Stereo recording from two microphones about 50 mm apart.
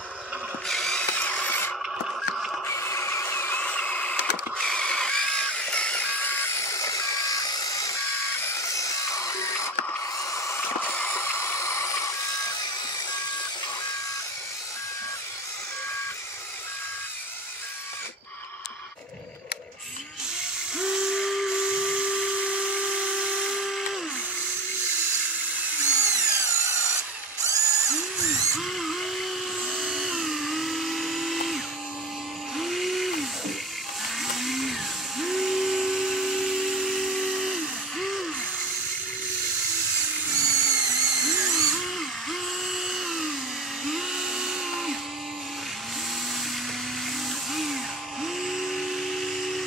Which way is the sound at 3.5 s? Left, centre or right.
Left.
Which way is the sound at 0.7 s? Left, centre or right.
Centre.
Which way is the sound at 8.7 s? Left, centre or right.
Left.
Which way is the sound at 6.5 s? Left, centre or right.
Left.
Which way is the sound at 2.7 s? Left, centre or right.
Left.